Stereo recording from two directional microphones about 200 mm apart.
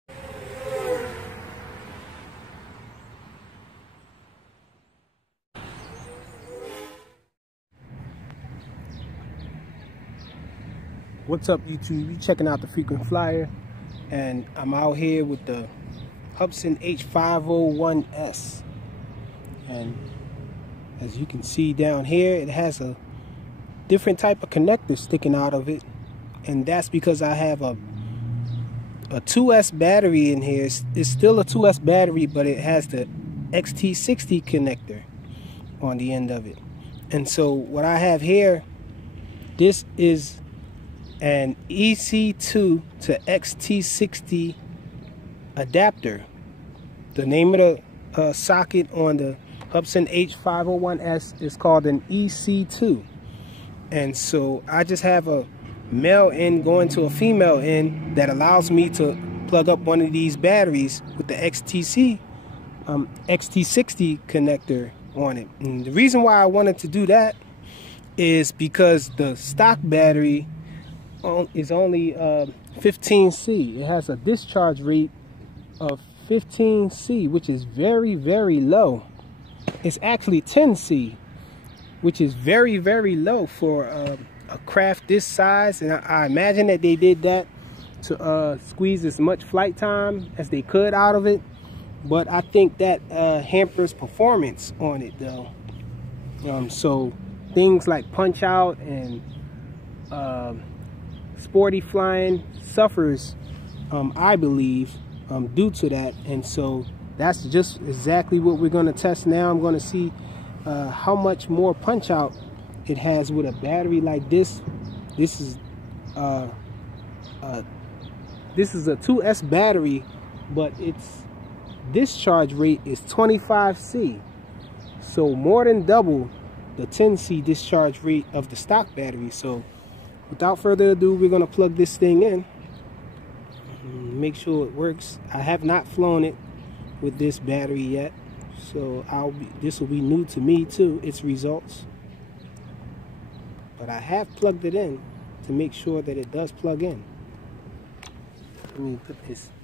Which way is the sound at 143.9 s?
35° left (ahead or behind).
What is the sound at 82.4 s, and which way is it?
Speech, 50° left (ahead or behind).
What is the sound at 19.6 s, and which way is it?
Speech, 25° left (ahead or behind).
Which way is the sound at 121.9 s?
30° left (ahead or behind).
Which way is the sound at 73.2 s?
25° left (ahead or behind).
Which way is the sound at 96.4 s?
35° left (ahead or behind).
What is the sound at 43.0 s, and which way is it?
Speech, 40° left (ahead or behind).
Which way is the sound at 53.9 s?
45° left (ahead or behind).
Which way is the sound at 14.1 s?
45° left (ahead or behind).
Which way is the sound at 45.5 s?
40° left (ahead or behind).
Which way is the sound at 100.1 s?
10° left (ahead or behind).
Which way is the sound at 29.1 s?
45° left (ahead or behind).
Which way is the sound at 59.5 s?
45° left (ahead or behind).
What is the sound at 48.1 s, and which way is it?
Speech, 50° left (ahead or behind).